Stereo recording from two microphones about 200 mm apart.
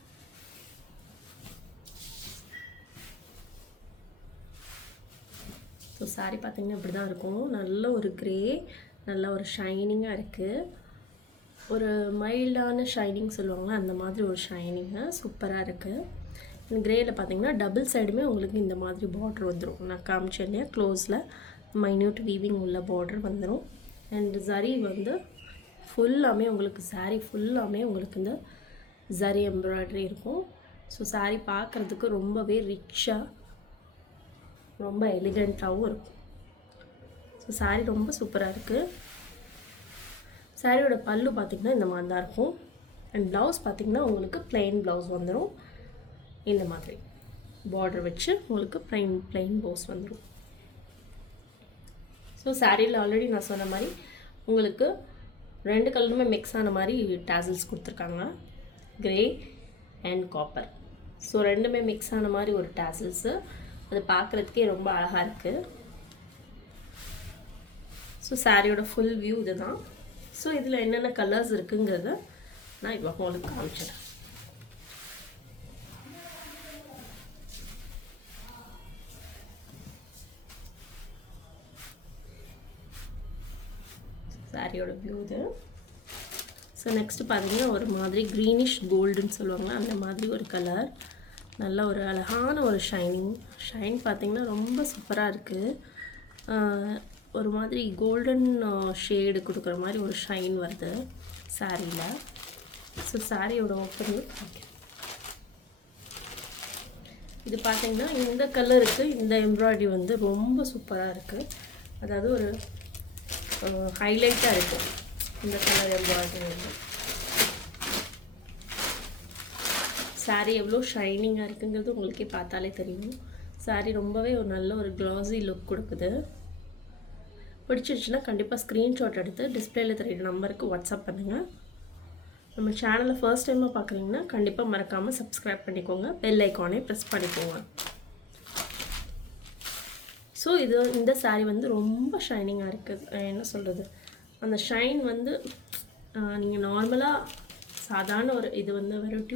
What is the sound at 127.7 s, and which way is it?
A woman's voice, 60° left (ahead or behind).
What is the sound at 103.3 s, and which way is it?
Speech, 65° left (ahead or behind).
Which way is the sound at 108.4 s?
60° left (ahead or behind).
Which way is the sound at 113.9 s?
65° left (ahead or behind).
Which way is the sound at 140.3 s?
65° left (ahead or behind).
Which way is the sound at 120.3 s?
60° left (ahead or behind).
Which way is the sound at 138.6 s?
20° left (ahead or behind).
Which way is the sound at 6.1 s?
60° left (ahead or behind).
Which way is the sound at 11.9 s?
55° left (ahead or behind).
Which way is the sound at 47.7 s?
60° left (ahead or behind).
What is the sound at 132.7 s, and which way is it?
Speech, 65° left (ahead or behind).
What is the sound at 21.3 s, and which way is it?
A woman's voice, 65° left (ahead or behind).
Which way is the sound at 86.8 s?
60° left (ahead or behind).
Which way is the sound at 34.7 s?
60° left (ahead or behind).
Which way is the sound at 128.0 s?
60° left (ahead or behind).